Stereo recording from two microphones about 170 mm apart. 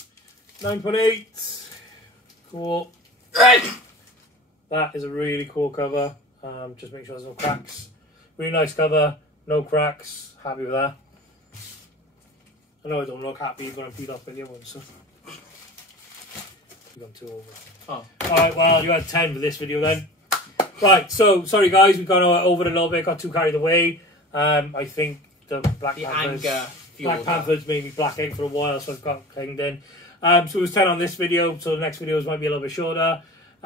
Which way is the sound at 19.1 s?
20° left (ahead or behind).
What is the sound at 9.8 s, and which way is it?
Speech, 20° left (ahead or behind).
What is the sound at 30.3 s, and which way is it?
Speech, 20° left (ahead or behind).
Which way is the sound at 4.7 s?
20° left (ahead or behind).